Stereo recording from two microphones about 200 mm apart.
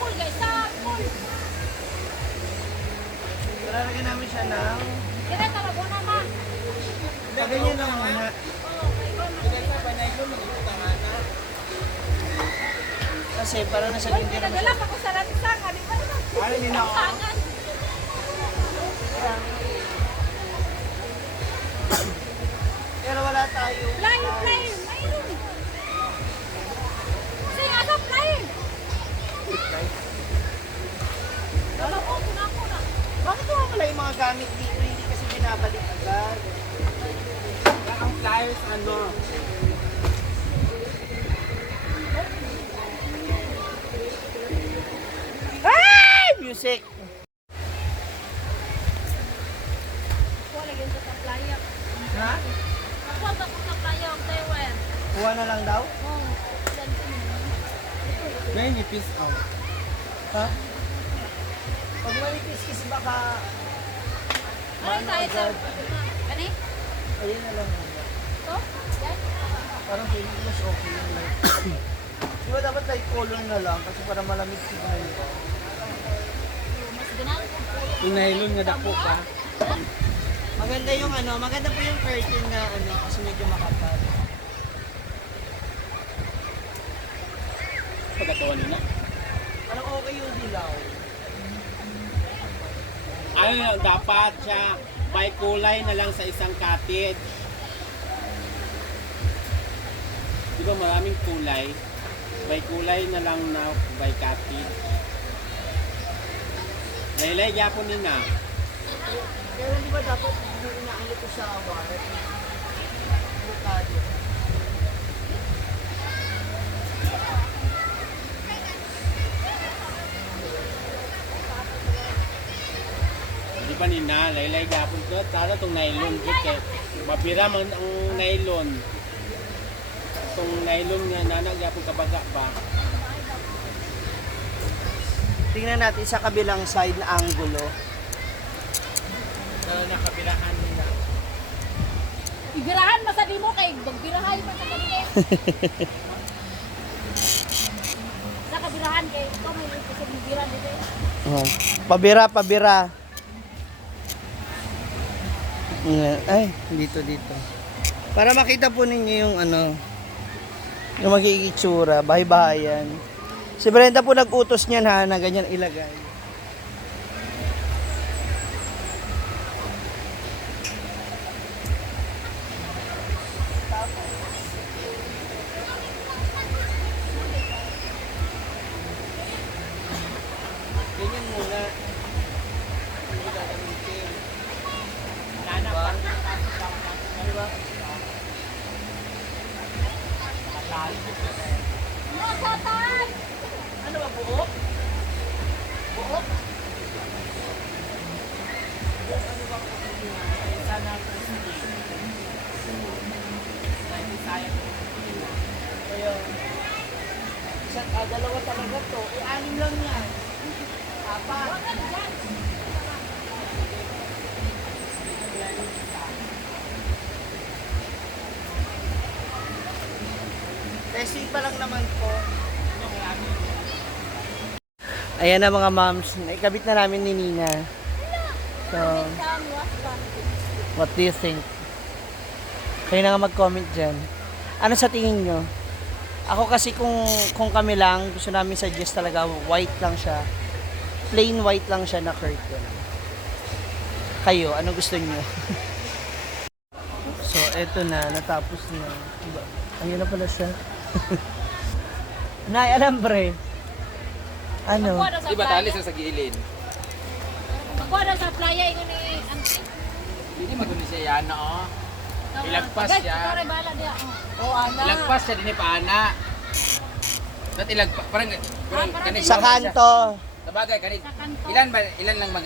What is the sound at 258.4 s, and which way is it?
A woman's voice, 25° right (ahead or behind).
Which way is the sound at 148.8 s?
10° left (ahead or behind).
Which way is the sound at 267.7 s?
Centre (ahead or behind).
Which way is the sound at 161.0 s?
15° left (ahead or behind).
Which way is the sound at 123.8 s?
35° left (ahead or behind).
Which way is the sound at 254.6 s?
15° right (ahead or behind).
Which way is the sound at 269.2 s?
20° right (ahead or behind).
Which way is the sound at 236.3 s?
5° left (ahead or behind).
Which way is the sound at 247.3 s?
10° left (ahead or behind).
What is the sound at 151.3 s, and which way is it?
Speech, 15° left (ahead or behind).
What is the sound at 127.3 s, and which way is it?
Speech, 35° left (ahead or behind).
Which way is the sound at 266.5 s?
10° left (ahead or behind).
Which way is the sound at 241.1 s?
5° left (ahead or behind).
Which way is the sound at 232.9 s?
5° left (ahead or behind).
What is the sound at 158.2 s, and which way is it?
Speech, 50° left (ahead or behind).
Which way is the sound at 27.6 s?
10° right (ahead or behind).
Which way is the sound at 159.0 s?
55° left (ahead or behind).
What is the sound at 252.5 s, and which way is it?
Speech, 5° right (ahead or behind).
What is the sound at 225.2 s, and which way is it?
Speech, 5° left (ahead or behind).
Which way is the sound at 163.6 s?
10° left (ahead or behind).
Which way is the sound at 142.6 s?
15° left (ahead or behind).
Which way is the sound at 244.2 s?
Centre (ahead or behind).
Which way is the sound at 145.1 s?
30° left (ahead or behind).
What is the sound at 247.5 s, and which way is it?
Speech, 5° right (ahead or behind).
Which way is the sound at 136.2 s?
10° right (ahead or behind).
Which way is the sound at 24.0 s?
10° right (ahead or behind).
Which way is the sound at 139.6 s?
35° left (ahead or behind).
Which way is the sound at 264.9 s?
10° left (ahead or behind).